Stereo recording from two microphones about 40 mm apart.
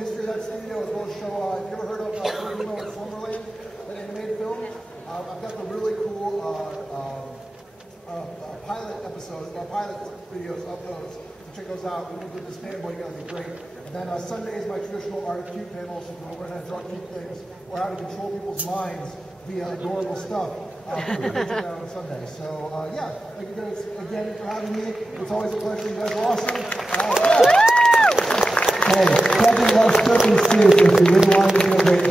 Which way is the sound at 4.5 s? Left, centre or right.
Left.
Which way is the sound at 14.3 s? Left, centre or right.
Centre.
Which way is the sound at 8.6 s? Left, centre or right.
Centre.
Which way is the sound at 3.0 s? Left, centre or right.
Centre.